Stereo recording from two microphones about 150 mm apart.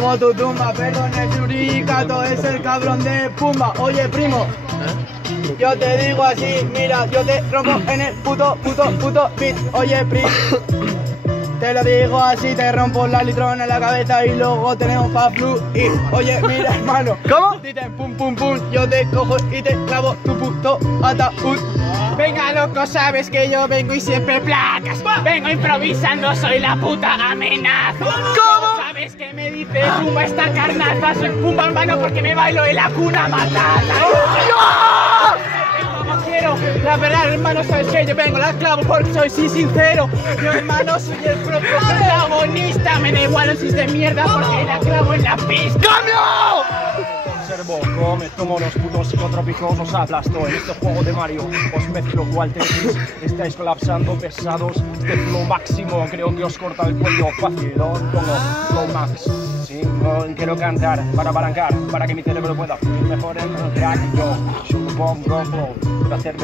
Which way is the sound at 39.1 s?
5° left (ahead or behind).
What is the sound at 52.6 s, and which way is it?
Speech, 90° right.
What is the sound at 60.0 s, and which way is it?
Speech, 5° right (ahead or behind).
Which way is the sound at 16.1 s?
40° left (ahead or behind).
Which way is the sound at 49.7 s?
20° right (ahead or behind).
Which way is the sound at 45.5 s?
5° right (ahead or behind).